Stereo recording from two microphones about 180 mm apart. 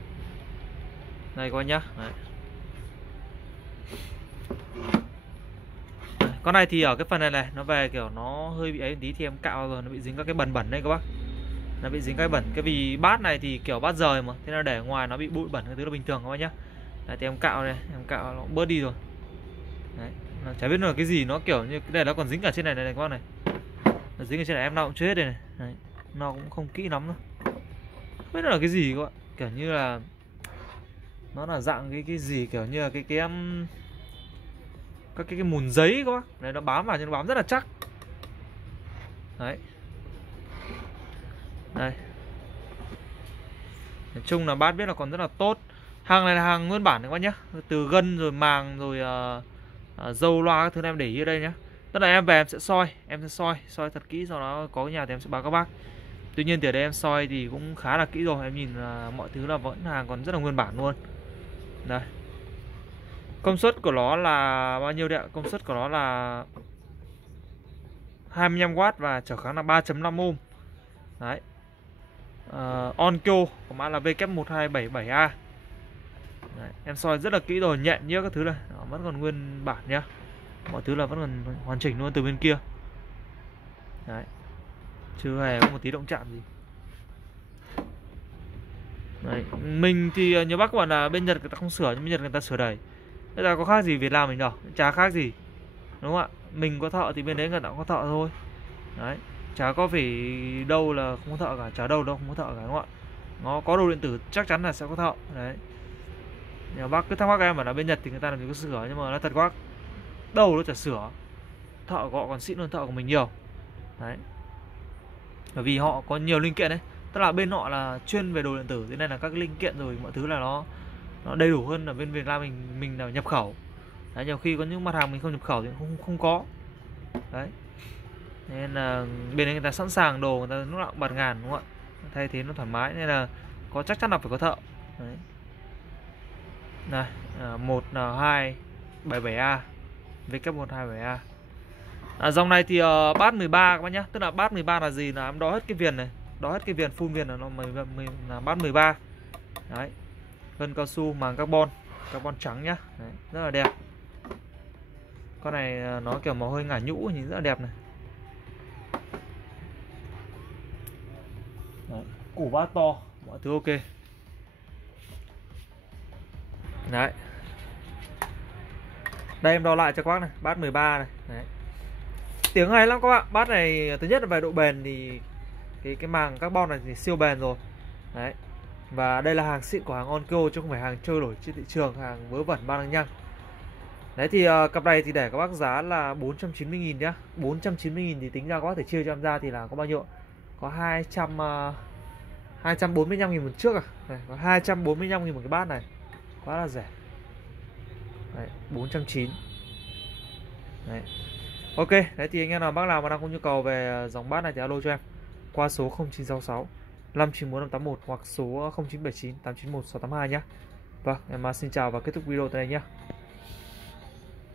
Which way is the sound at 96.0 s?
10° left (ahead or behind).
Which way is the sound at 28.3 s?
5° left (ahead or behind).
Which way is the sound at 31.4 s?
20° left (ahead or behind).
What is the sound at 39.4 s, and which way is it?
Speech, 5° left (ahead or behind).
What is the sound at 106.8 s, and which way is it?
A man's voice, 10° left (ahead or behind).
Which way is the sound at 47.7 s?
5° left (ahead or behind).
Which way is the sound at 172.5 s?
10° left (ahead or behind).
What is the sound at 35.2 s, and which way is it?
Speech, 5° left (ahead or behind).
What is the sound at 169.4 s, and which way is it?
Speech, 15° left (ahead or behind).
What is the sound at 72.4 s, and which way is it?
Speech, 5° left (ahead or behind).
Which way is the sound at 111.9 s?
10° right (ahead or behind).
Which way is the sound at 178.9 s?
15° left (ahead or behind).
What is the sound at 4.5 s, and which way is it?
Chopping, 15° right (ahead or behind).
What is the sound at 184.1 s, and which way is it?
Speech, 15° left (ahead or behind).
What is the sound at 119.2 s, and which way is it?
Speech, 10° left (ahead or behind).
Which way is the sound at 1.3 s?
10° left (ahead or behind).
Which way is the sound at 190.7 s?
15° left (ahead or behind).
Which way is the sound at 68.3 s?
10° left (ahead or behind).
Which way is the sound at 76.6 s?
5° left (ahead or behind).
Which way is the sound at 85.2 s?
10° left (ahead or behind).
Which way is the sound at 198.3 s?
10° left (ahead or behind).